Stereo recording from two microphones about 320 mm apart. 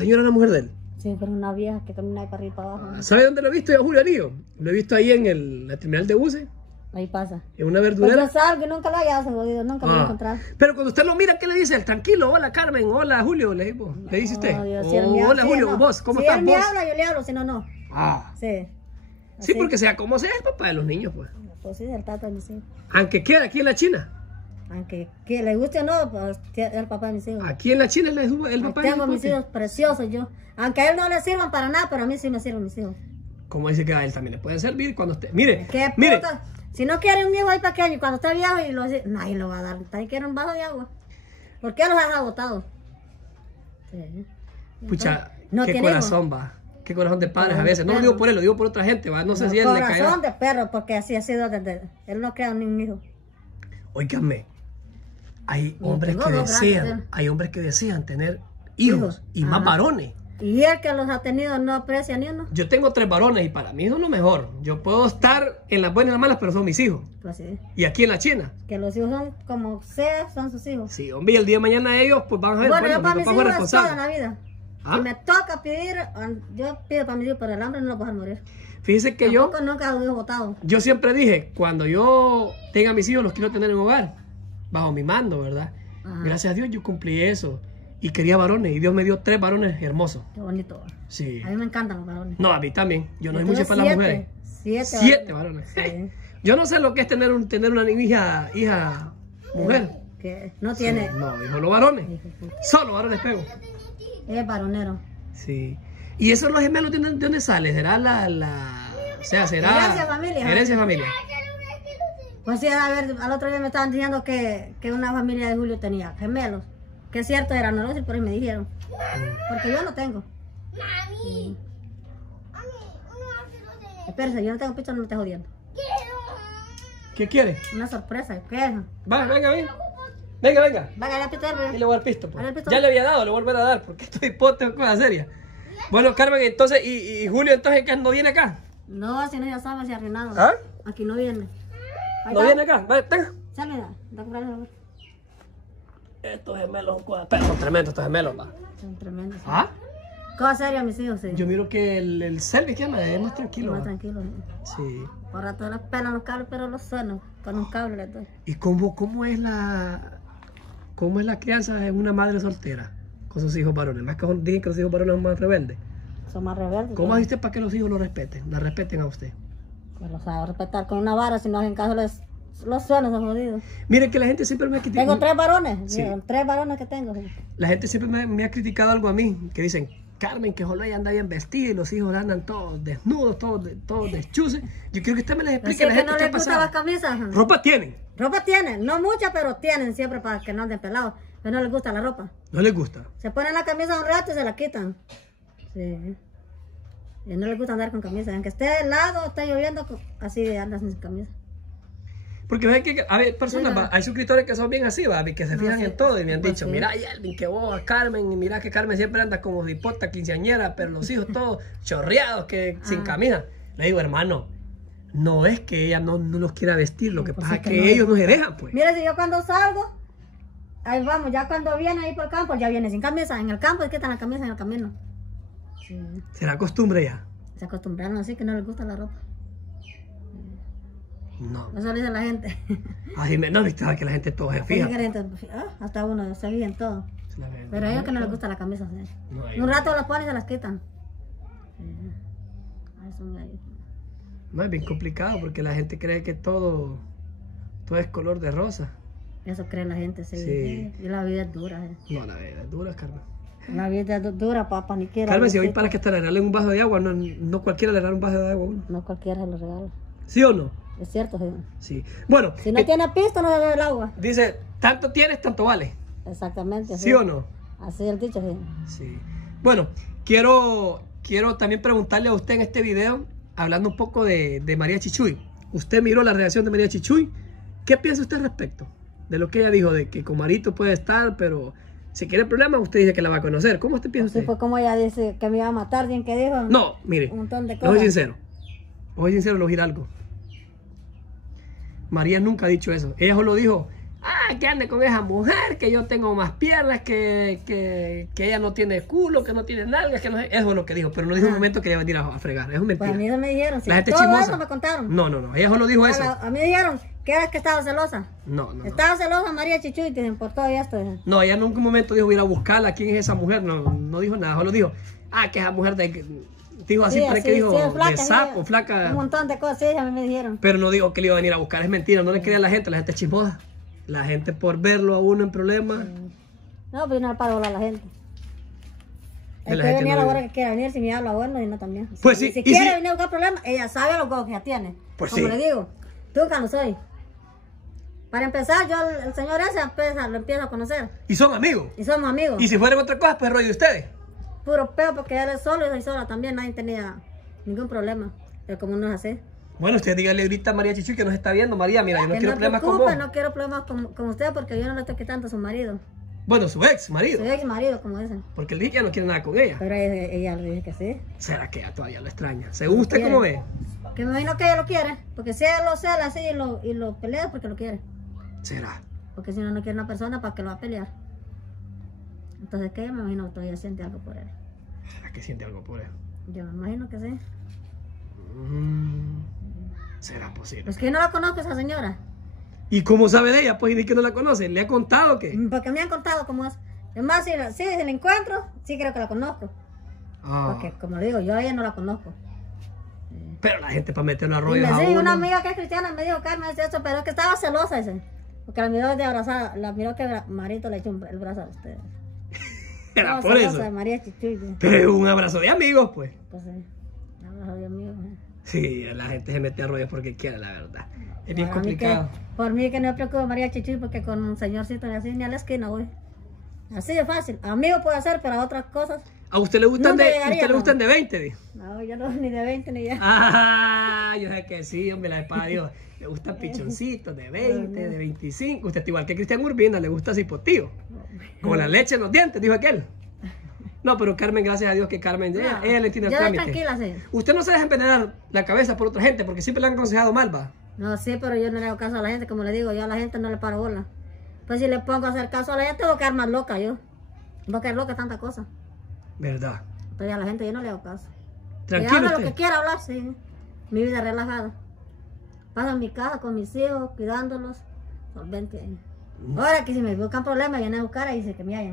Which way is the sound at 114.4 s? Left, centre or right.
Centre.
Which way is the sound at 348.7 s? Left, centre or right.
Centre.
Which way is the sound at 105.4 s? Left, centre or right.
Centre.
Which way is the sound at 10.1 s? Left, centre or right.
Centre.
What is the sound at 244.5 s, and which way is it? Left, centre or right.
Speech, centre.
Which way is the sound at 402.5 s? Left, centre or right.
Centre.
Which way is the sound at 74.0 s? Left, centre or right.
Right.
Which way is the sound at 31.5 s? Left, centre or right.
Right.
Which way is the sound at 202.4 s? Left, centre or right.
Centre.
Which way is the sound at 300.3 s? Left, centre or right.
Centre.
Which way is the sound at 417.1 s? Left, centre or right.
Centre.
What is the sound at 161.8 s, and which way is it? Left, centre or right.
Speech, centre.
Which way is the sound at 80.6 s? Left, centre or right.
Centre.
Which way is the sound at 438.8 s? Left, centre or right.
Centre.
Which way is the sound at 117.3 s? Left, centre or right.
Centre.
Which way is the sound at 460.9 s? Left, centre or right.
Centre.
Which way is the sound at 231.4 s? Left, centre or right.
Centre.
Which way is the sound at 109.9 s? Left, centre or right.
Right.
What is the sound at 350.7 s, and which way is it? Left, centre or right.
Speech, right.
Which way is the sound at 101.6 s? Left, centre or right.
Centre.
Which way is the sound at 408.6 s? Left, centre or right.
Centre.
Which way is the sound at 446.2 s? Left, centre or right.
Centre.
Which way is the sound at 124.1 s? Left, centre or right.
Right.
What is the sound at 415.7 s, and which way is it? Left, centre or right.
A woman's voice, centre.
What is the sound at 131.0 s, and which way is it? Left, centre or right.
A woman's voice, centre.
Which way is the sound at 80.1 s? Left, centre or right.
Right.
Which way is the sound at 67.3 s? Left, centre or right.
Right.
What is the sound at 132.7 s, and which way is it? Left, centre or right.
Speech, centre.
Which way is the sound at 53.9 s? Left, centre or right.
Centre.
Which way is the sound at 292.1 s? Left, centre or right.
Centre.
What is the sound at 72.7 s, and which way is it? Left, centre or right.
Speech, right.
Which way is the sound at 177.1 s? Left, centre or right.
Centre.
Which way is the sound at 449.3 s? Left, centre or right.
Centre.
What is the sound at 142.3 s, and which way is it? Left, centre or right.
Speech, centre.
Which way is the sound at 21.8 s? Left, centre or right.
Centre.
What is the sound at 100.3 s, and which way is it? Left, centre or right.
A man's voice, centre.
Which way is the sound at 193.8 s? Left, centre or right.
Right.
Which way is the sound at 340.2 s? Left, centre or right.
Centre.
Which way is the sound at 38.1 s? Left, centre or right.
Right.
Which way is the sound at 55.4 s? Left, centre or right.
Centre.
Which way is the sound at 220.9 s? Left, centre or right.
Right.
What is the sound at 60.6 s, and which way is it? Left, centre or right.
A woman's voice, right.